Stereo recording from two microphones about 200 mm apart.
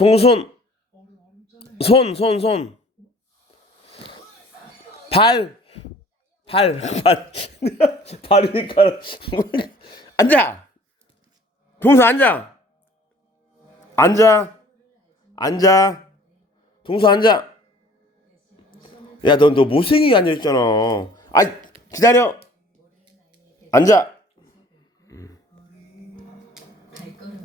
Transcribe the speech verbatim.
동순. 손, 손, 손. 발. 발, 발. 발이니까. 앉아. 동순 앉아. 앉아. 앉아. 동순 앉아. 야, 너, 너 못생기게 앉아있잖아. 아, 기다려. 앉아.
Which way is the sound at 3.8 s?
25° left (ahead or behind).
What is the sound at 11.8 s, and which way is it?
Speech, 10° left (ahead or behind).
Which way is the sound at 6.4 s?
30° left (ahead or behind).